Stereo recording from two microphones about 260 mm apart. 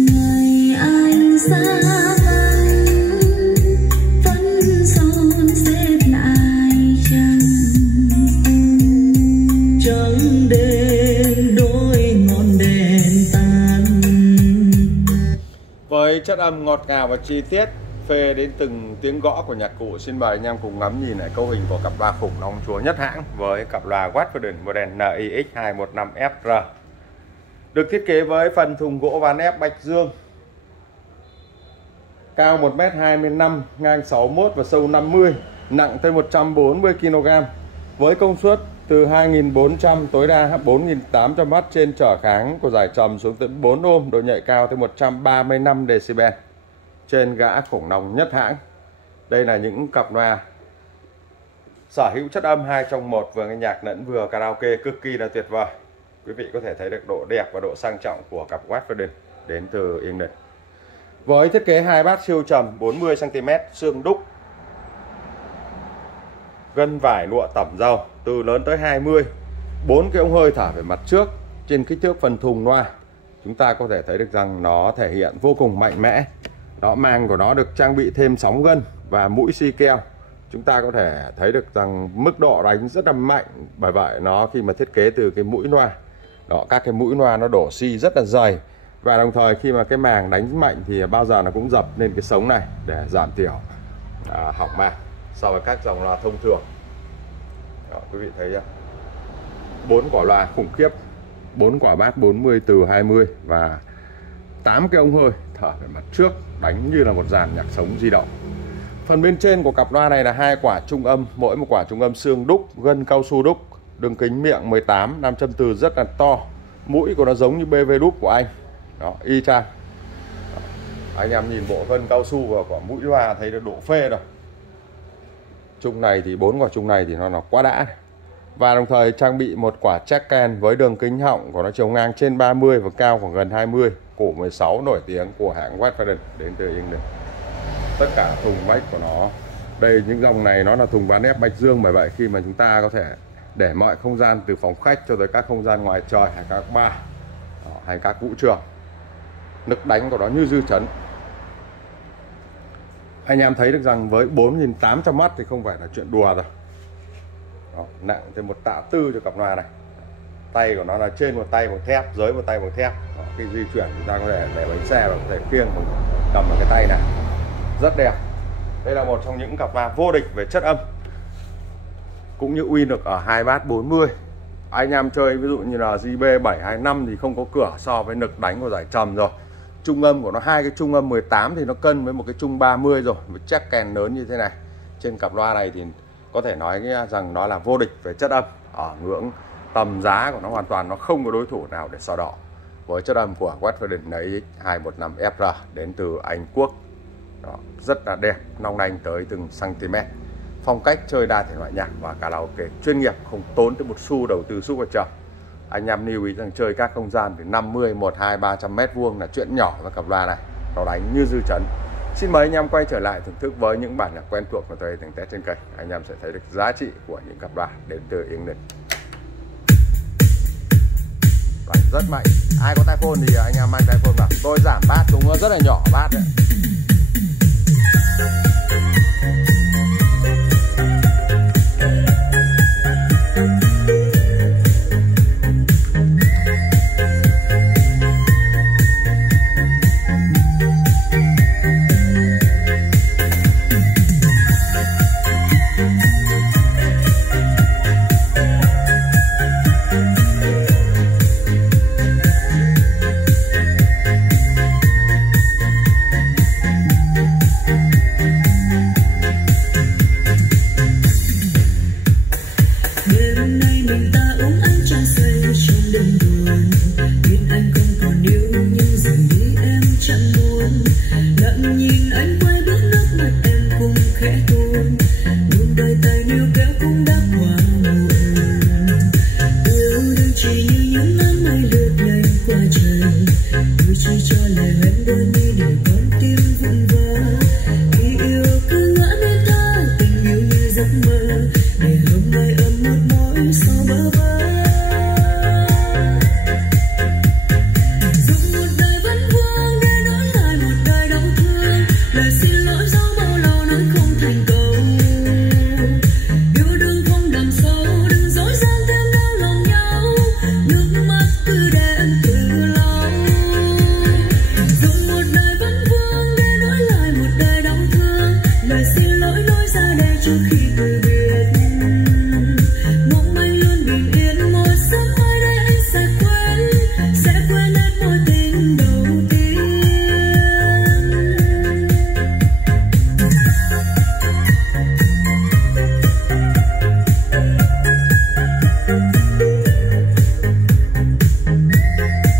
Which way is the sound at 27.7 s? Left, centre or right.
Centre.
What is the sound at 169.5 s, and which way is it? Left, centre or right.
A man's voice, centre.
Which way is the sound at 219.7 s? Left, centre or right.
Centre.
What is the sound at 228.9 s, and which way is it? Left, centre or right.
Music, centre.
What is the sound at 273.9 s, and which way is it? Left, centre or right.
Music, centre.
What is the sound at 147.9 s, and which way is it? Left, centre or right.
Speech, centre.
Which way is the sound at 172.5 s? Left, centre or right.
Centre.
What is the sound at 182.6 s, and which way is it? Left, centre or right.
Speech, centre.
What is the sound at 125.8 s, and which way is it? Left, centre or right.
Speech, right.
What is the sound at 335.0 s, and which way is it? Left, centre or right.
Music, centre.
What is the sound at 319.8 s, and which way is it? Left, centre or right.
Music, centre.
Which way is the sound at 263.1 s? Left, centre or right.
Centre.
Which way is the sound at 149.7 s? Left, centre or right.
Centre.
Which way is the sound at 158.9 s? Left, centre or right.
Right.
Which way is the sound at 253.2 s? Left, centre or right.
Centre.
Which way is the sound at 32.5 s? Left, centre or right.
Right.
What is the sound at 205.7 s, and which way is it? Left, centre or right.
A man's voice, centre.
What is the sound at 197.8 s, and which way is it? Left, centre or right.
Speech, centre.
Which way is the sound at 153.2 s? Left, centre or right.
Right.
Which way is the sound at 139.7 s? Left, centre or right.
Right.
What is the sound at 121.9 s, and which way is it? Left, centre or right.
Speech, centre.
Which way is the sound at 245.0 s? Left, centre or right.
Centre.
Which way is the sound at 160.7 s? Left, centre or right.
Right.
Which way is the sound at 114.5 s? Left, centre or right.
Centre.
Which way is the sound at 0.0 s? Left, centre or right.
Centre.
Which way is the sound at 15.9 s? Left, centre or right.
Left.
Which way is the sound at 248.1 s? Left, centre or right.
Centre.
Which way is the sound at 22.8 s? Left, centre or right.
Centre.